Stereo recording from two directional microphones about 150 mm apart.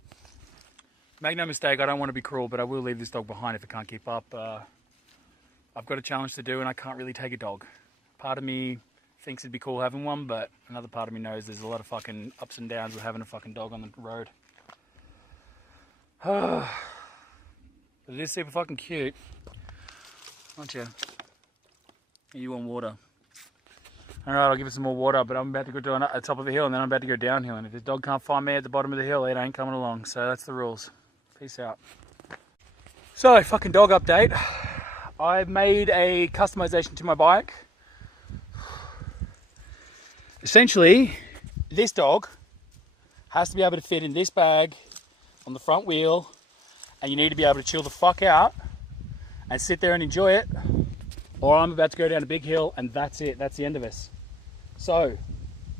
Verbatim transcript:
Make no mistake, I don't want to be cruel, but I will leave this dog behind if it can't keep up. Uh, I've got a challenge to do and I can't really take a dog. Part of me thinks it'd be cool having one, but another part of me knows there's a lot of fucking ups and downs with having a fucking dog on the road. But it is super fucking cute, aren't you? You want water? Alright, I'll give it some more water, but I'm about to go to the top of the hill and then I'm about to go downhill, and if this dog can't find me at the bottom of the hill, it ain't coming along. So that's the rules. Peace out. So, fucking dog update. I've made a customization to my bike. Essentially, this dog has to be able to fit in this bag on the front wheel, and you need to be able to chill the fuck out and sit there and enjoy it, or I'm about to go down a big hill and that's it, that's the end of us. So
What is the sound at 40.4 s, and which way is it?
Speech, 50° left (ahead or behind).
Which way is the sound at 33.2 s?
10° left (ahead or behind).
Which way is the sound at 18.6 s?
15° left (ahead or behind).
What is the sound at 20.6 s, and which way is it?
Speech, centre (ahead or behind).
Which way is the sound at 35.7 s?
20° left (ahead or behind).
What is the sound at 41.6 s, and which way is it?
Speech, 20° left (ahead or behind).